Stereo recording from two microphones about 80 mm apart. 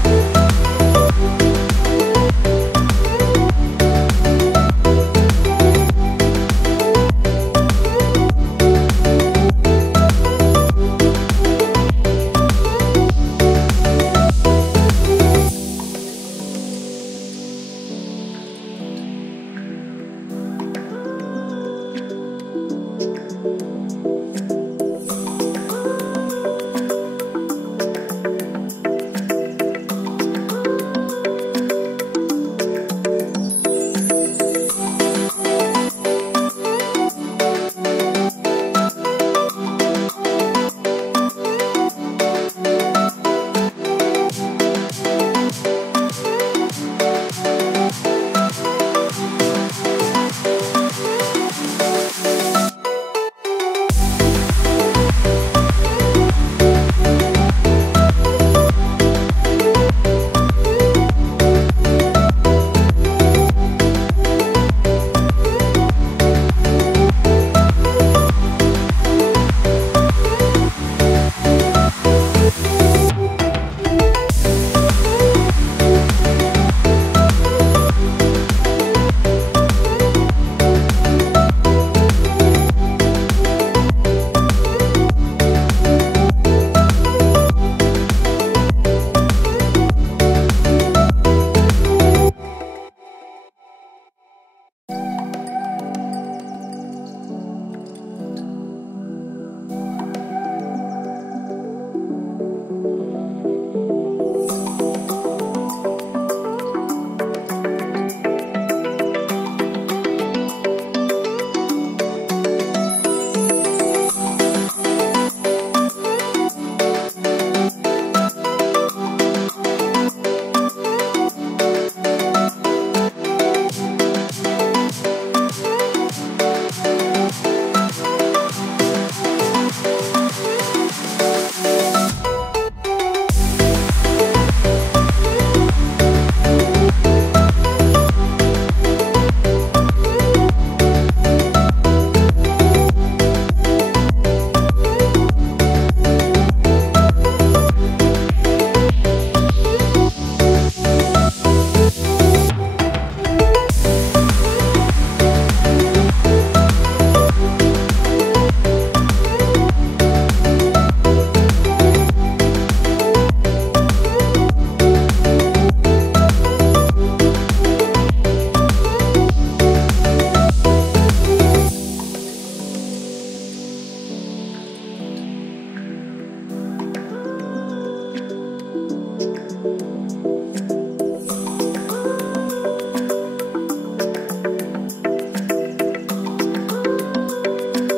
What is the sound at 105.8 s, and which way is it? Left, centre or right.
Music, centre.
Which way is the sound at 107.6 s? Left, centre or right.
Centre.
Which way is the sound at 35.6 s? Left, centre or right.
Centre.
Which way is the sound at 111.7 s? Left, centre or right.
Centre.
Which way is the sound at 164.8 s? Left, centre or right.
Centre.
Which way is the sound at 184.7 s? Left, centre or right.
Centre.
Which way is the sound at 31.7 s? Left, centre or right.
Left.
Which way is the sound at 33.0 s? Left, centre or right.
Right.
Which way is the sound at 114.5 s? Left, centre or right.
Centre.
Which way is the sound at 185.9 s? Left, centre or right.
Centre.